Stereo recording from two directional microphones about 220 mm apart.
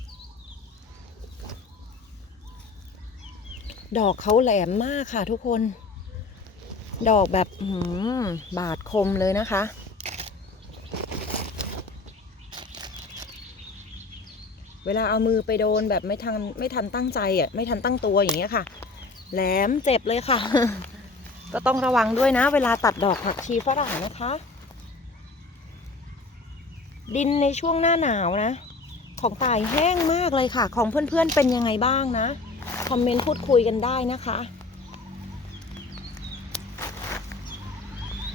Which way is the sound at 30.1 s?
25° left (ahead or behind).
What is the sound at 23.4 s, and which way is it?
Speech, 30° left (ahead or behind).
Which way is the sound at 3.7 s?
30° left (ahead or behind).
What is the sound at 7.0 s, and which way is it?
Speech, 30° left (ahead or behind).